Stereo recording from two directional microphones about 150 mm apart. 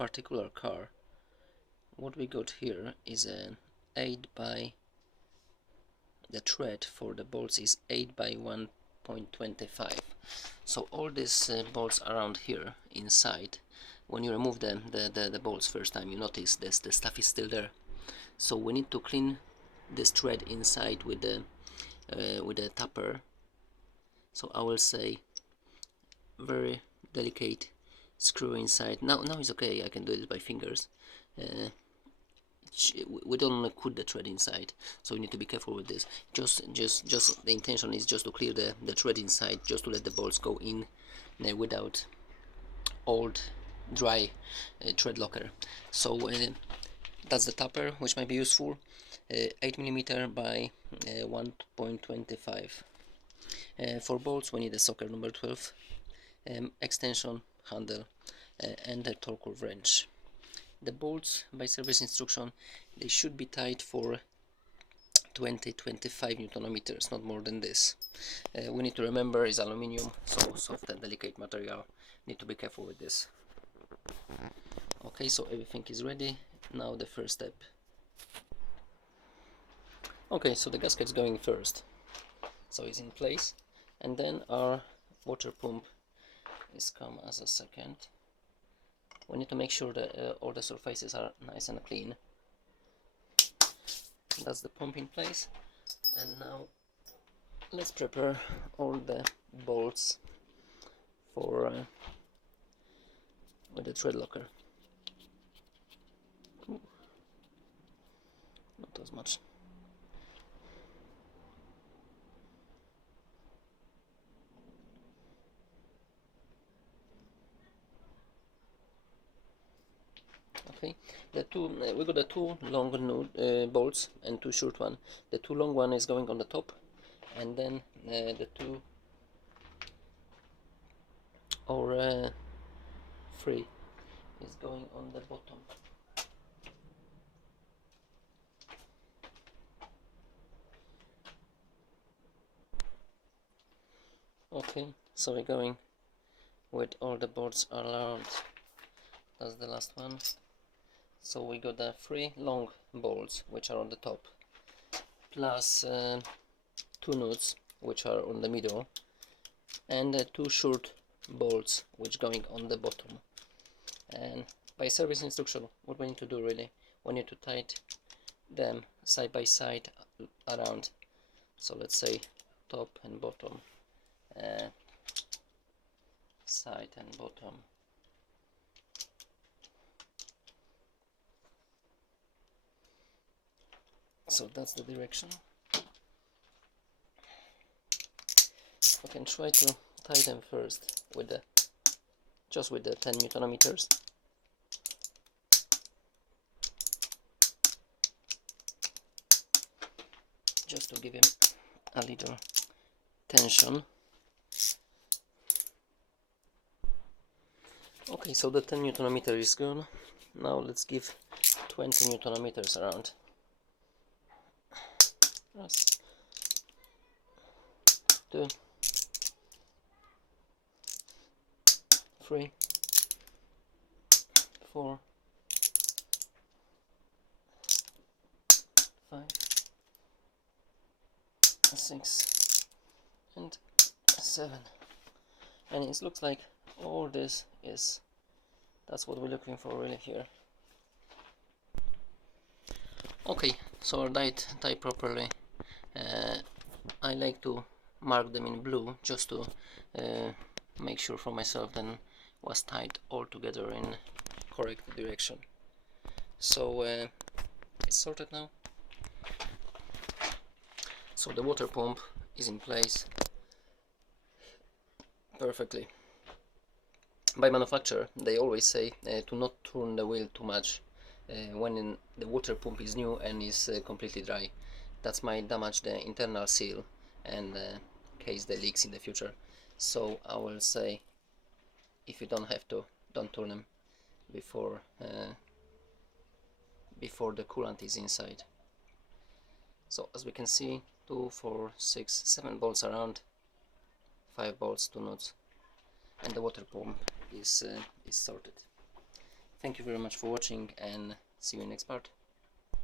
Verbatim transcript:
particular car, what we got here is an eight by the thread for the bolts is eight by one point two five. So all these uh, bolts around here inside, when you remove them, the, the, the bolts first time, you notice this the stuff is still there. So we need to clean this thread inside with the uh, with the tapper. So I will say very delicate screw inside. Now now it's okay, I can do it by fingers. Uh, we don't want to cut the thread inside, so we need to be careful with this. Just just just the intention is just to clear the, the thread inside, just to let the bolts go in uh, without old dry uh, thread locker. So uh, that's the tapper, which might be useful. uh, eight millimeter by uh, one point two five. Uh, for bolts we need a socket number twelve, um, extension handle uh, and a torque curve wrench. The bolts by service instruction, they should be tied for twenty to twenty-five newton meters, not more than this. Uh, we need to remember is aluminium, so soft and delicate material. Need to be careful with this. Okay, so everything is ready. Now the first step. Okay, so the gasket's going first, so it's in place, and then our water pump is come as a second. We need to make sure that uh, all the surfaces are nice and clean. That's the pump in place, and now let's prepare all the bolts for uh, with the thread locker. Ooh. Not as much. Okay, the two uh, we got the two long node, uh, bolts and two short one. The two long one is going on the top, and then uh, the two or uh, three is going on the bottom. Okay, so we're going with all the bolts around. That's the last one. So we got the three long bolts which are on the top, plus uh, two nuts which are on the middle, and uh, two short bolts which going on the bottom. And by service instruction, what we need to do really, we need to tighten them side by side around So let's say top and bottom, uh, side and bottom. So that's the direction. I can try to tie them first with the just with the ten newtonometers. Just to give him a little tension. Okay, so the ten newtonometer is gone. Now let's give twenty newtonometers around. Раз, two, three, four, five, six, and seven. And it looks like all this is, that's what we're looking for really here. Okay, so our die tie properly. Uh, I like to mark them in blue just to uh, make sure for myself then was tied all together in correct direction. So uh, it's sorted now. So the water pump is in place perfectly. By manufacturer they always say uh, to not turn the wheel too much uh, when in the water pump is new and is uh, completely dry. That might damage the internal seal and uh, case the leaks in the future. So I will say, if you don't have to, don't turn them before uh, before the coolant is inside. So as we can see, two, four, six, seven bolts around, five bolts, two nuts, and the water pump is uh, is sorted. Thank you very much for watching, and see you in the next part.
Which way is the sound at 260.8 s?
10° left (ahead or behind).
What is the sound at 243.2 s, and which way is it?
Speech, centre (ahead or behind).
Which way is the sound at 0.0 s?
5° right (ahead or behind).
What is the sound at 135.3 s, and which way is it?
Speech, 50° left (ahead or behind).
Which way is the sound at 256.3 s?
Centre (ahead or behind).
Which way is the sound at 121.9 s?
50° left (ahead or behind).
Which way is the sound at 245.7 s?
5° right (ahead or behind).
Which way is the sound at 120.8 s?
35° left (ahead or behind).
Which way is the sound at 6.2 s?
5° right (ahead or behind).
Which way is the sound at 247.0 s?
10° left (ahead or behind).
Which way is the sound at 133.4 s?
35° left (ahead or behind).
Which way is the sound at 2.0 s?
Centre (ahead or behind).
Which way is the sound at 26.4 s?
20° left (ahead or behind).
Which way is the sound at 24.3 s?
20° left (ahead or behind).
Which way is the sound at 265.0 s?
10° left (ahead or behind).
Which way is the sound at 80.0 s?
20° left (ahead or behind).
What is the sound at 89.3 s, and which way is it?
Speech, 40° left (ahead or behind).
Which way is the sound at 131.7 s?
40° left (ahead or behind).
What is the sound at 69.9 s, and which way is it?
Speech, 10° left (ahead or behind).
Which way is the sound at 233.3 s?
20° left (ahead or behind).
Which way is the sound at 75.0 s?
5° left (ahead or behind).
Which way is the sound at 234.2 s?
25° left (ahead or behind).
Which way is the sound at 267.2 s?
5° left (ahead or behind).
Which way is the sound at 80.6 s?
45° left (ahead or behind).